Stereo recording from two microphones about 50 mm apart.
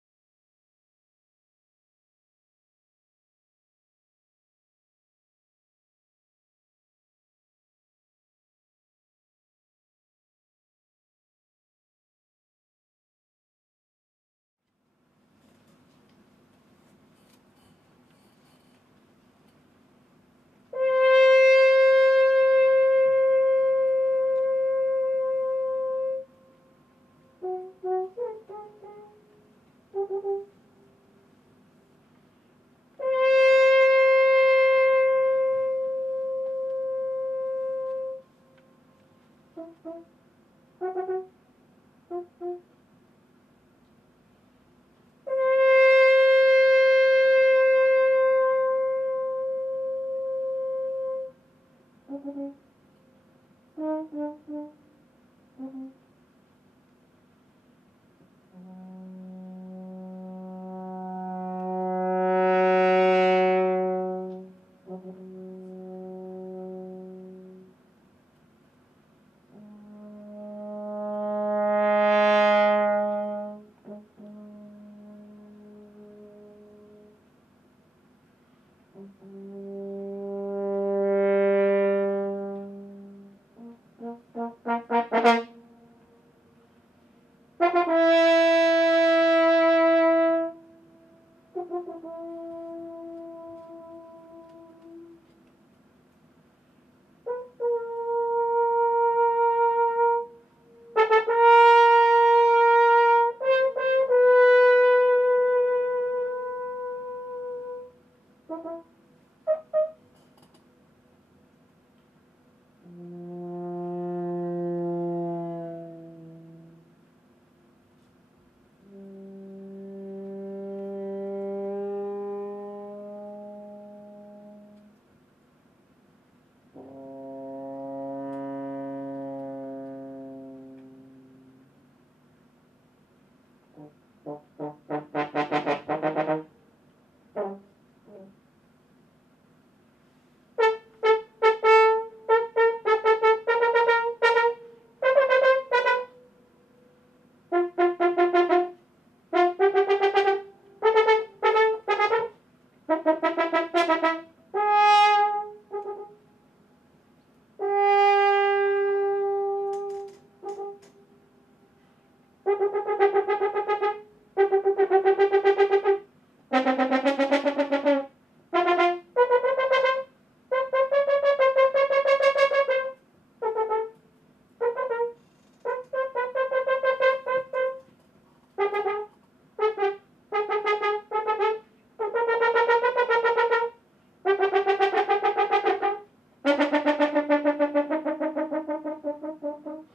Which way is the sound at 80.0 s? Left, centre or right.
Centre.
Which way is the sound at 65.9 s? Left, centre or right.
Centre.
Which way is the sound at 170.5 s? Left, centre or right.
Centre.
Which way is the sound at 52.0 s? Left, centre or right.
Centre.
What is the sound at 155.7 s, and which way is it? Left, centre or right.
Music, right.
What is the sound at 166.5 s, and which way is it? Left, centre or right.
Music, centre.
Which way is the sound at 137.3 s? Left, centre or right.
Centre.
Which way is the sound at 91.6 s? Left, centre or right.
Centre.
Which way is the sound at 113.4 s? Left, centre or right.
Centre.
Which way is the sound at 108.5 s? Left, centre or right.
Centre.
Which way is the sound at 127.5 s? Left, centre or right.
Centre.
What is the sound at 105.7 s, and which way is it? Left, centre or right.
Music, centre.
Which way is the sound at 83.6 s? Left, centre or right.
Right.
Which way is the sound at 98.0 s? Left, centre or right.
Centre.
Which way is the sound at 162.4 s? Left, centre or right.
Centre.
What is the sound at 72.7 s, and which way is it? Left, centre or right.
Music, centre.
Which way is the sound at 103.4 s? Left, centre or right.
Centre.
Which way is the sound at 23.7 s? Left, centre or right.
Centre.